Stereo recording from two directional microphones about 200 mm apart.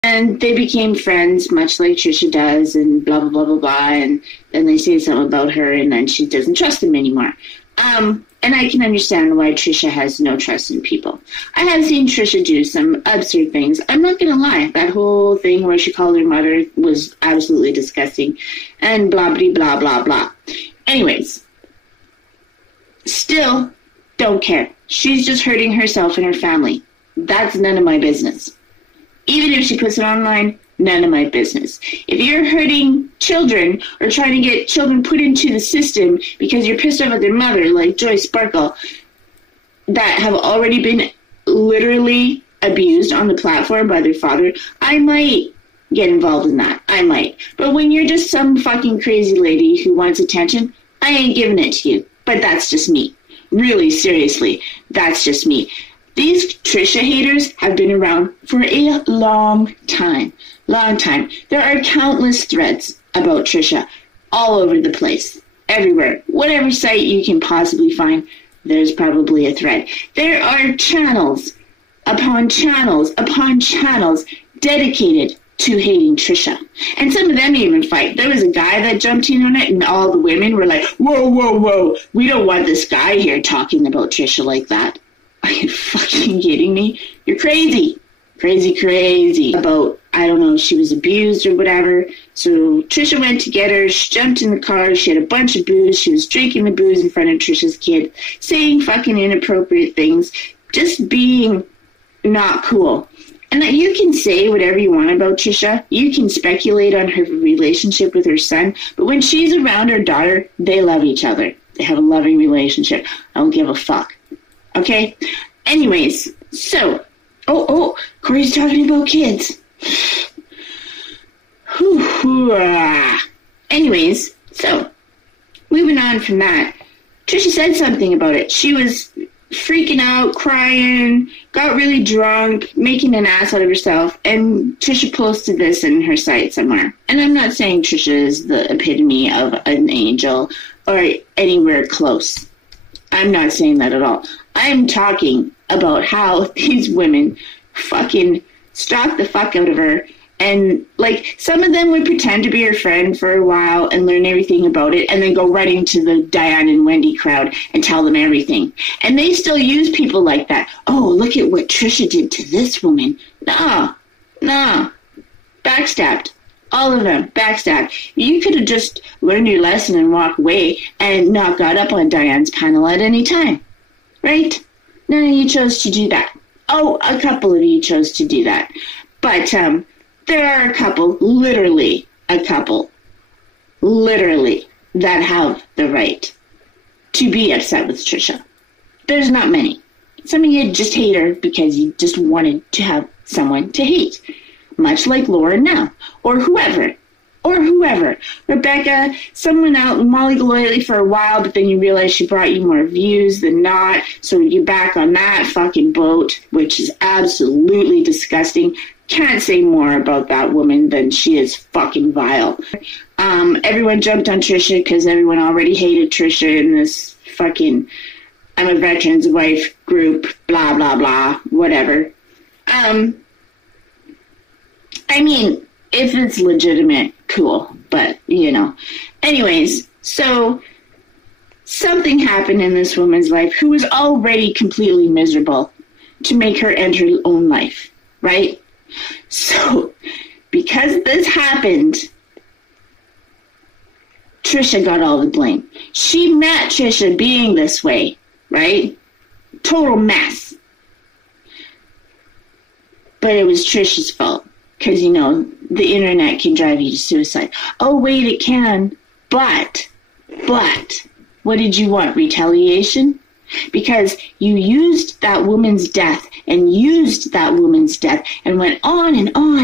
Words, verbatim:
And they became friends, much like Trisha does, and blah, blah, blah, blah, blah. And then they say something about her, and then she doesn't trust him anymore. Um, and I can understand why Trisha has no trust in people. I have seen Trisha do some absurd things. I'm not going to lie. That whole thing where she called her mother was absolutely disgusting. And blah, blah, blah, blah, blah. Anyways, still don't care. She's just hurting herself and her family. That's none of my business. Even if she puts it online, none of my business. If you're hurting children or trying to get children put into the system because you're pissed off at their mother, like Joyce Sparkle, that have already been literally abused on the platform by their father, I might get involved in that. I might. But when you're just some fucking crazy lady who wants attention, I ain't giving it to you. But that's just me. Really, seriously, that's just me. These Trisha haters have been around for a long time. Long time. There are countless threads about Trisha all over the place. Everywhere. Whatever site you can possibly find, there's probably a thread. There are channels upon channels upon channels dedicated to hating Trisha. And some of them even fight. There was a guy that jumped in on it, and all the women were like, whoa, whoa, whoa. We don't want this guy here talking about Trisha like that. Are you fucking kidding me? You're crazy. Crazy, crazy. About, I don't know, she was abused or whatever. So Trisha went to get her. She jumped in the car. She had a bunch of booze. She was drinking the booze in front of Trisha's kid, saying fucking inappropriate things, just being not cool. And that you can say whatever you want about Trisha. You can speculate on her relationship with her son. But when she's around her daughter, they love each other. They have a loving relationship. I don't give a fuck. Okay? Anyways, so, oh, oh, Corey's talking about kids. Anyways, so, moving on from that, Trisha said something about it. She was freaking out, crying, got really drunk, making an ass out of herself, and Trisha posted this in her site somewhere. And I'm not saying Trisha is the epitome of an angel or anywhere close. I'm not saying that at all. I'm talking about how these women fucking stalk the fuck out of her. And, like, some of them would pretend to be her friend for a while and learn everything about it and then go running to the Diane and Wendy crowd and tell them everything. And they still use people like that. Oh, look at what Trisha did to this woman. Nah, nah. Backstabbed. All of them. Backstabbed. You could have just learned your lesson and walked away and not got up on Diane's panel at any time. Right? None of you chose to do that. Oh, a couple of you chose to do that. But, um... there are a couple, literally a couple, literally, that have the right to be upset with Trisha. There's not many. Some of you just hate her because you just wanted to have someone to hate. Much like Laura now, or whoever, or whoever. Rebecca, someone out, Molly Golightly for a while, but then you realize she brought you more views than not, so you're back on that fucking boat, which is absolutely disgusting. Can't say more about that woman than she is fucking vile. Um, everyone jumped on Trisha because everyone already hated Trisha in this fucking I'm a veteran's wife group, blah, blah, blah, whatever. Um, I mean, if it's legitimate, cool, but, you know. Anyways, so something happened in this woman's life who was already completely miserable to make her end her own life, right? So, because this happened, Trisha got all the blame. She met Trisha being this way, right? Total mess. But it was Trisha's fault. Because, you know, the internet can drive you to suicide. Oh, wait, it can. But, but, what did you want? Retaliation? Because you used that woman's death and used that woman's death and went on and on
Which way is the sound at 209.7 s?
35° left (ahead or behind).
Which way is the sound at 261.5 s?
50° left (ahead or behind).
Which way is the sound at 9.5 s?
55° left (ahead or behind).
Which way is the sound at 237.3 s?
30° left (ahead or behind).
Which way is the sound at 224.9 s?
50° left (ahead or behind).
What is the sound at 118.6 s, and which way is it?
Speech, 40° left (ahead or behind).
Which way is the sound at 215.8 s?
55° left (ahead or behind).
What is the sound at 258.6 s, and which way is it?
Speech, 35° left (ahead or behind).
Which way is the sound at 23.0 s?
30° left (ahead or behind).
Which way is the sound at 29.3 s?
55° left (ahead or behind).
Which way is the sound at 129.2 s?
50° left (ahead or behind).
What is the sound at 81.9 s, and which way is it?
Speech, 45° left (ahead or behind).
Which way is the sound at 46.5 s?
45° left (ahead or behind).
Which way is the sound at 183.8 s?
40° left (ahead or behind).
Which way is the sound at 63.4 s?
55° left (ahead or behind).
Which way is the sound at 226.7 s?
50° left (ahead or behind).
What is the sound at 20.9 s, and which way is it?
Speech, 50° left (ahead or behind).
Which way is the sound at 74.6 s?
55° left (ahead or behind).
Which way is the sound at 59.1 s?
25° left (ahead or behind).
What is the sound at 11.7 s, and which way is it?
Speech, 55° left (ahead or behind).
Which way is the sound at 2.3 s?
40° left (ahead or behind).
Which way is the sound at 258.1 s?
50° left (ahead or behind).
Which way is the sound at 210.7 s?
50° left (ahead or behind).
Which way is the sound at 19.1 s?
35° left (ahead or behind).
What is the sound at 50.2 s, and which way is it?
Speech, 55° left (ahead or behind).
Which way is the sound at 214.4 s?
55° left (ahead or behind).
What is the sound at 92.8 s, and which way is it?
Speech, 55° left (ahead or behind).